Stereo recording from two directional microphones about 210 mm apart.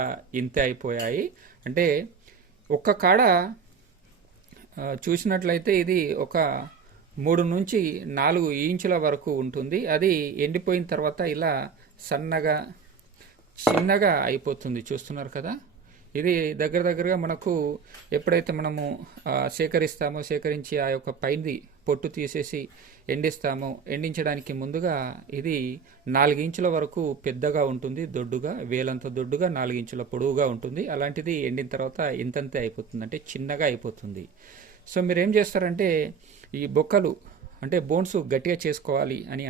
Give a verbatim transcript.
ఇంతే అయిపోయాయి. అంటే ఒక్క కాడ చూసినట్లయితే ఇది ఒక మూడు నుంచి నాలుగు ఇంచుల వరకు ఉంటుంది. అది ఎండిపోయిన తర్వాత ఇలా సన్నగా చిన్నగా అయిపోతుంది. చూస్తున్నారు కదా, ఇది దగ్గర దగ్గరగా మనకు ఎప్పుడైతే మనము సేకరిస్తామో సేకరించి ఆ యొక్క పైంది పొట్టు తీసేసి ఎండిస్తామో ఎండించడానికి ముందుగా ఇది నాలుగు ఇంచుల వరకు పెద్దగా ఉంటుంది. దొడ్డుగా వేలంత దొడ్డుగా నాలుగు ఇంచుల పొడవుగా ఉంటుంది. అలాంటిది ఎండిన తర్వాత ఇంతంతే అయిపోతుంది, అంటే చిన్నగా అయిపోతుంది. సో మీరు ఏం చేస్తారంటే ఈ బొక్కలు అంటే బోన్స్ గట్టిగా చేసుకోవాలి అని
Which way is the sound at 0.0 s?
40° right (ahead or behind).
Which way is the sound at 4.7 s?
45° right (ahead or behind).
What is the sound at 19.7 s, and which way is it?
Speech, 45° right (ahead or behind).